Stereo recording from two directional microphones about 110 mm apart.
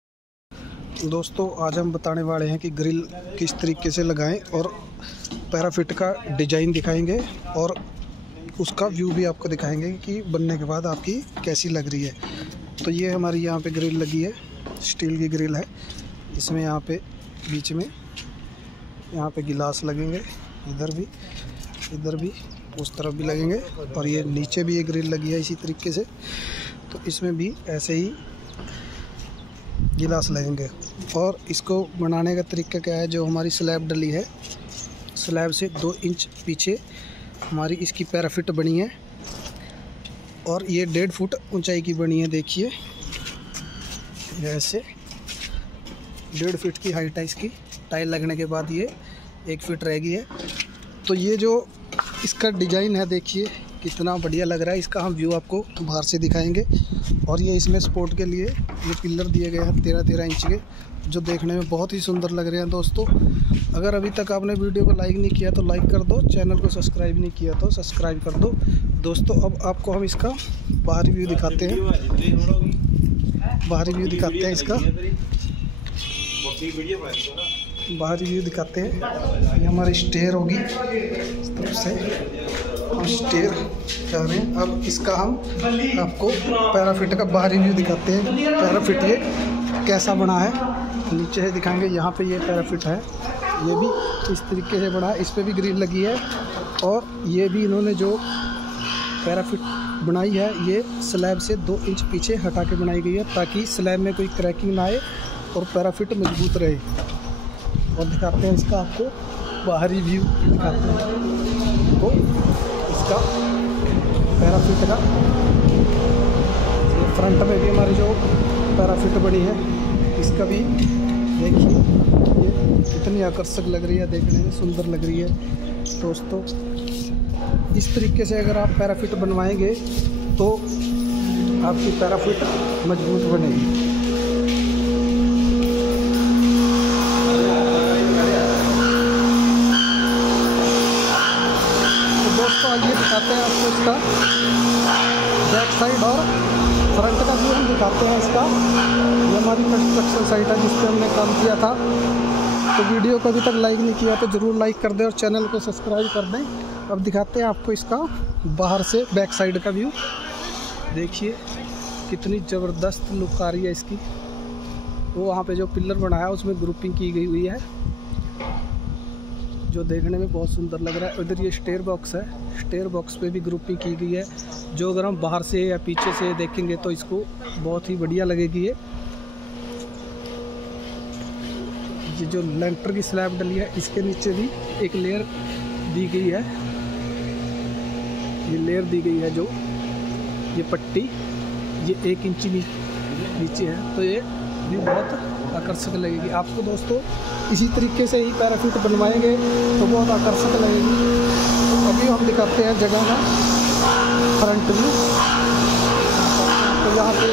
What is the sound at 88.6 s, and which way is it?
A man's voice, 25° right (ahead or behind).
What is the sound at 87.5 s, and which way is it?
A man's voice, 35° right (ahead or behind).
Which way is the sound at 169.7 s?
15° left (ahead or behind).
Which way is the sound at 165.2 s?
15° left (ahead or behind).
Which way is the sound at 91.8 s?
10° right (ahead or behind).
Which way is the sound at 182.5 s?
25° left (ahead or behind).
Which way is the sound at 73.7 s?
10° right (ahead or behind).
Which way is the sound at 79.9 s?
30° right (ahead or behind).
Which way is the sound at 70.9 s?
25° right (ahead or behind).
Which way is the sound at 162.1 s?
10° left (ahead or behind).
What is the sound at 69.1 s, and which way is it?
Speech, 10° right (ahead or behind).